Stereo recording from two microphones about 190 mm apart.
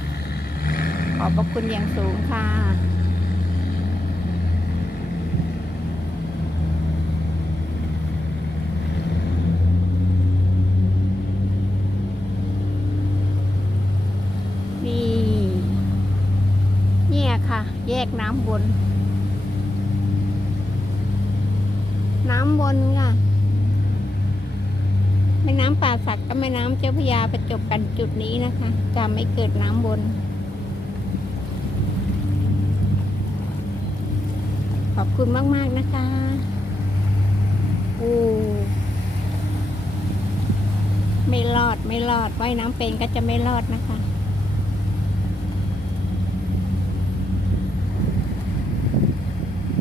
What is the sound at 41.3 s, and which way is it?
Speech, 25° left (ahead or behind).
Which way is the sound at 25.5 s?
30° left (ahead or behind).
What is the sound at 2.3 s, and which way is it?
Speech, 10° right (ahead or behind).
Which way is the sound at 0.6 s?
50° left (ahead or behind).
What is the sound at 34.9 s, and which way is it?
Speech, 25° left (ahead or behind).